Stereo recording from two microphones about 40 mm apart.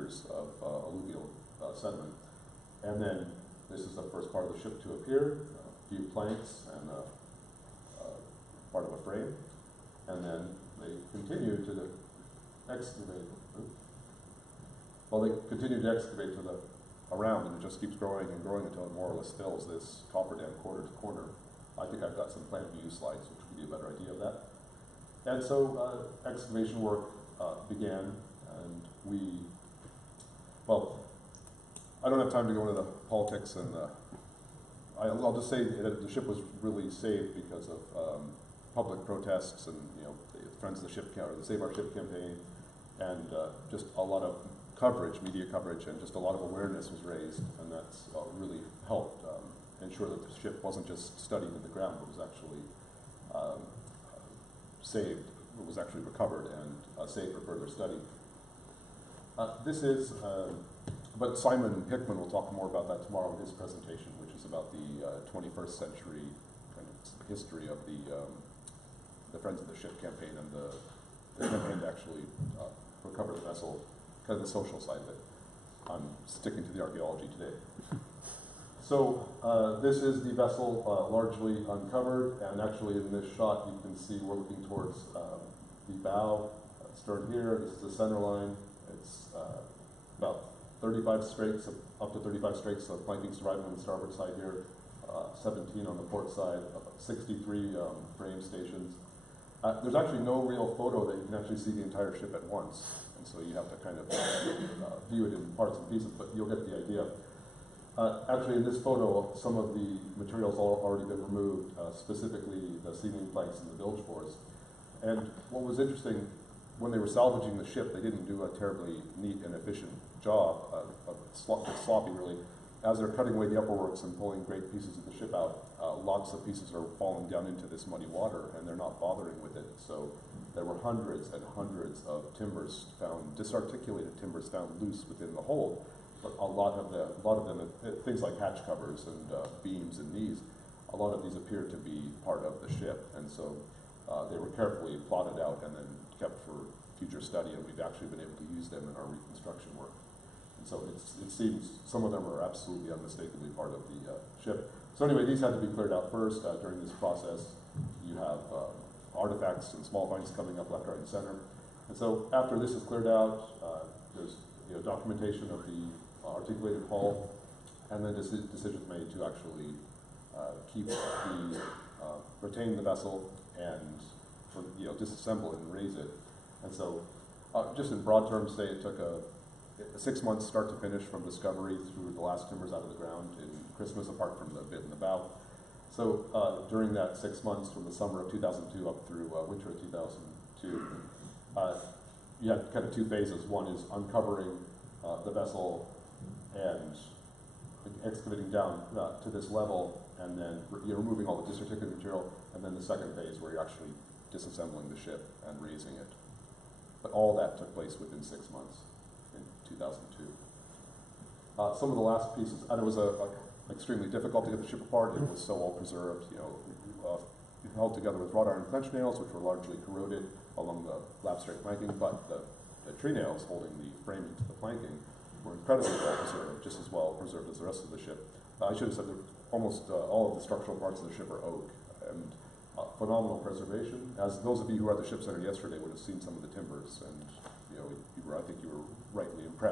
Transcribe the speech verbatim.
of uh, alluvial uh, sediment. And then this is the first part of the ship to appear, a few planks and uh, uh, part of a frame. And then they continue to the excavate. Well, they continue to excavate to the around, and it just keeps growing and growing until it more or less fills this cofferdam corner to corner. I think I've got some plan view slides which will give you a better idea of that. And so uh, excavation work uh, began, and we, well, I don't have time to go into the politics, and uh, I'll, I'll just say that the ship was really saved because of um, public protests and, you know, the Friends of the Ship, or the Save Our Ship campaign, and uh, just a lot of coverage, media coverage, and just a lot of awareness was raised, and that's uh, really helped um, ensure that the ship wasn't just studied in the ground, but was actually um, saved, it was actually recovered and uh, saved for further study. Uh, this is, uh, but Simon Hickman will talk more about that tomorrow in his presentation, which is about the uh, twenty-first century kind of history of the um, the Friends of the Ship campaign and the, the campaign to actually uh, recover the vessel, kind of the social side of it. I'm sticking to the archaeology today. So uh, this is the vessel uh, largely uncovered, and actually in this shot you can see we're looking towards um, the bow, uh, stern here. This is the center line. It's uh, about thirty-five strakes, of, up to thirty-five strakes of planking surviving on the starboard side here, uh, seventeen on the port side, about sixty-three um, frame stations. Uh, there's actually no real photo that you can actually see the entire ship at once, and so you have to kind of uh, view it in parts and pieces, but you'll get the idea. Uh, actually, in this photo, some of the materials all already been removed, uh, specifically the ceiling planks and the bilge boards. And what was interesting, when they were salvaging the ship, they didn't do a terribly neat and efficient job, uh, of slop sloppy really. As they're cutting away the upperworks and pulling great pieces of the ship out, uh, lots of pieces are falling down into this muddy water, and they're not bothering with it. So there were hundreds and hundreds of timbers found, disarticulated timbers found loose within the hold. But a lot of the, a lot of them, uh, things like hatch covers and uh, beams and knees, a lot of these appear to be part of the ship, and so uh, they were carefully plotted out and then kept for future study, and we've actually been able to use them in our reconstruction work. And so it's, it seems some of them are absolutely unmistakably part of the uh, ship. So anyway, these had to be cleared out first. Uh, during this process, you have uh, artifacts and small finds coming up left, right, and center. And so after this is cleared out, uh, there's you know, documentation of the articulated hull, and then deci decisions made to actually uh, keep the, uh, retain the vessel and for, you know, disassemble it and raise it. And so uh, just in broad terms, say it took a six months start to finish from discovery through the last timbers out of the ground in Christmas, apart from the bit in the bow. So uh, during that six months from the summer of two thousand two up through uh, winter of two thousand two, uh, you had kind of two phases. One is uncovering uh, the vessel and excavating down uh, to this level, and then you're removing all the disarticulated material, and then the second phase where you're actually disassembling the ship and raising it. But all that took place within six months. In two thousand two. Uh, some of the last pieces, and it was a, a, extremely difficult to get the ship apart. It was so well preserved, you know, uh, held together with wrought iron clench nails, which were largely corroded along the lap straight planking, but the, the tree nails holding the framing to the planking were incredibly well preserved, just as well preserved as the rest of the ship. Uh, I should have said that almost uh, all of the structural parts of the ship are oak, and uh, phenomenal preservation. As those of you who were at the Ship Center yesterday would have seen some of the timbers, and you know, you were, I think you were rightly impressed.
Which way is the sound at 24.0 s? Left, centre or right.
Centre.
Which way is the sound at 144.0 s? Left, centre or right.
Centre.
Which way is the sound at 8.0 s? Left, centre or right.
Centre.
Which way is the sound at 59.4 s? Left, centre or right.
Centre.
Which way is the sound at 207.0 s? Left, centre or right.
Centre.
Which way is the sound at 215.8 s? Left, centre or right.
Centre.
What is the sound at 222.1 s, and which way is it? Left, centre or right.
Speech, right.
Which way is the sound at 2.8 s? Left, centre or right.
Centre.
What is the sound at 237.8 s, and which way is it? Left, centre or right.
A man's voice, centre.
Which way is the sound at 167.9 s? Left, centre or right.
Centre.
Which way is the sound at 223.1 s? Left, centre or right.
Left.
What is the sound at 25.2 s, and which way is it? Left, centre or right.
A man's voice, centre.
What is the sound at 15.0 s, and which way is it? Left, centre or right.
A man's voice, centre.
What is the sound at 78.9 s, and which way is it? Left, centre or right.
A man's voice, centre.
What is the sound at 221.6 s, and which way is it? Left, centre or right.
Speech, centre.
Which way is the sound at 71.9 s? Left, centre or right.
Centre.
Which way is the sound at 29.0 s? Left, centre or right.
Centre.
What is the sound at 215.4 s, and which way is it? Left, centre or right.
Speech, centre.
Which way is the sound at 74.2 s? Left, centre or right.
Centre.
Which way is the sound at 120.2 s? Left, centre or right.
Centre.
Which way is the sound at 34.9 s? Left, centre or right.
Centre.